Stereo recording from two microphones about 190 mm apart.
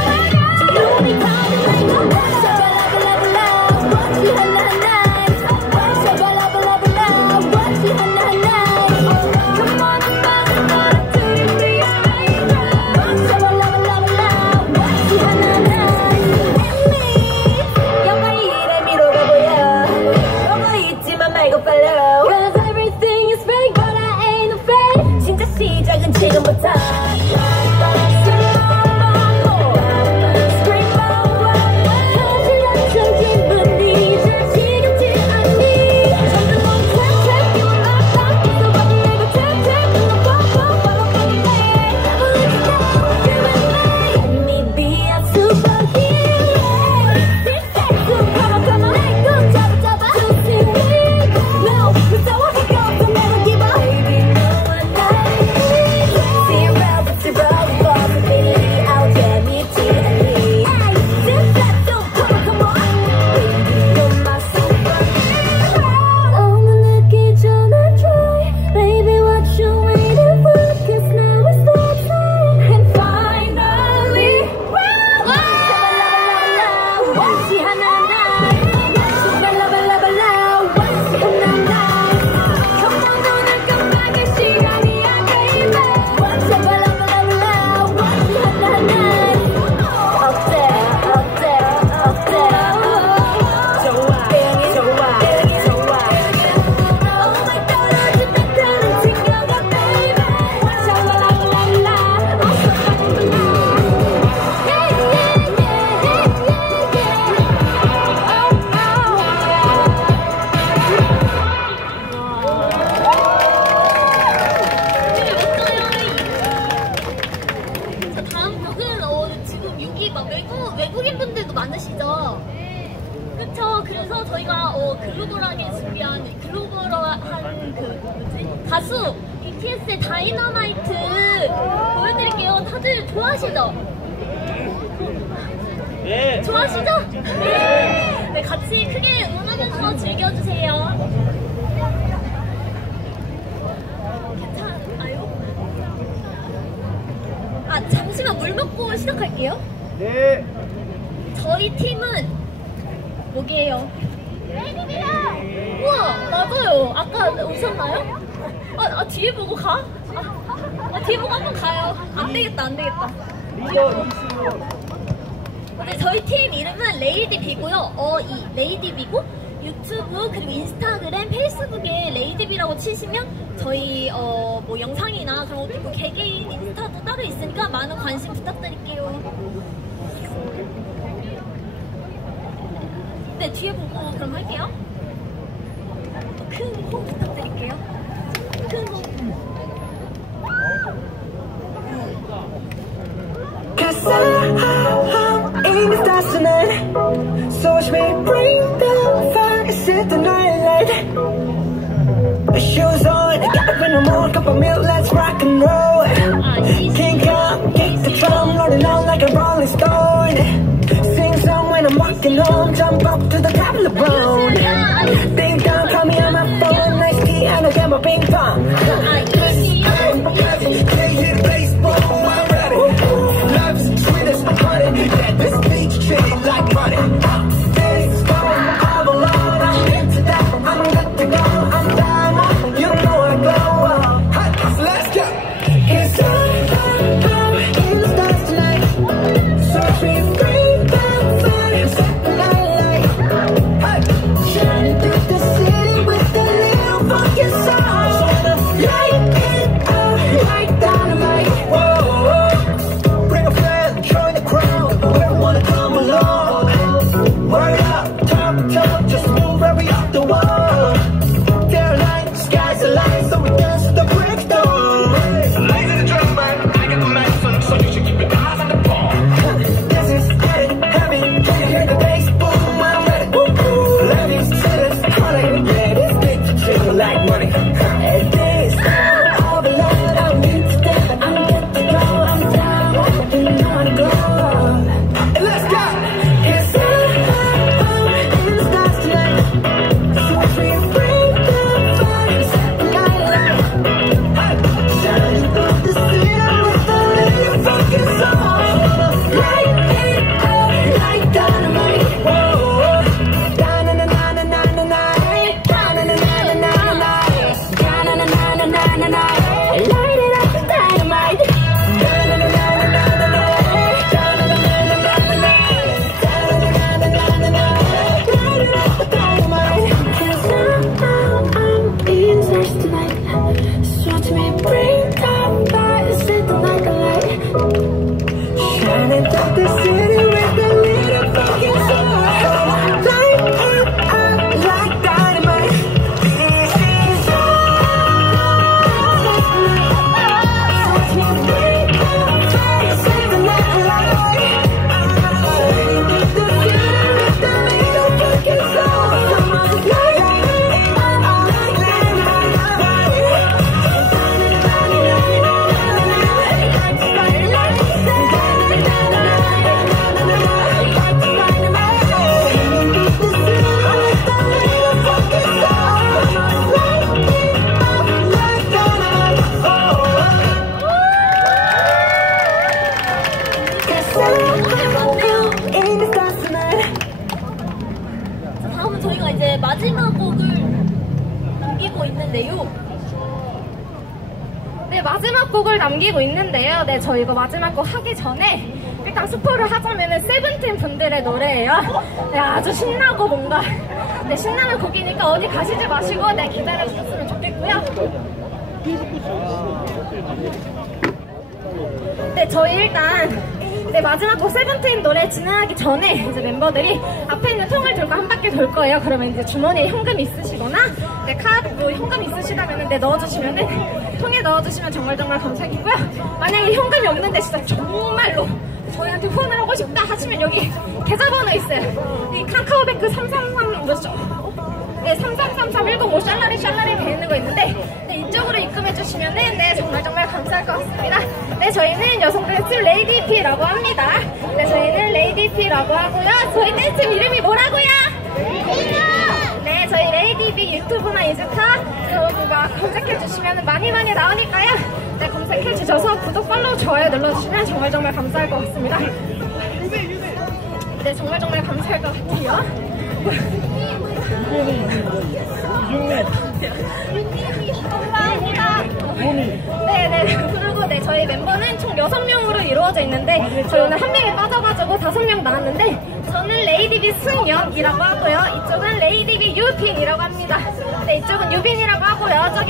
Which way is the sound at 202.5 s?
15° left (ahead or behind).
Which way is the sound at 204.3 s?
15° left (ahead or behind).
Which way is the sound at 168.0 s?
15° left (ahead or behind).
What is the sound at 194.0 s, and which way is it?
Music, 15° left (ahead or behind).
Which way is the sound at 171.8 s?
15° left (ahead or behind).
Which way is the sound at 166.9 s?
15° right (ahead or behind).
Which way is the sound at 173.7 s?
15° left (ahead or behind).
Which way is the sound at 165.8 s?
10° right (ahead or behind).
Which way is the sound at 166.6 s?
10° left (ahead or behind).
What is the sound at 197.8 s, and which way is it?
Music, 15° left (ahead or behind).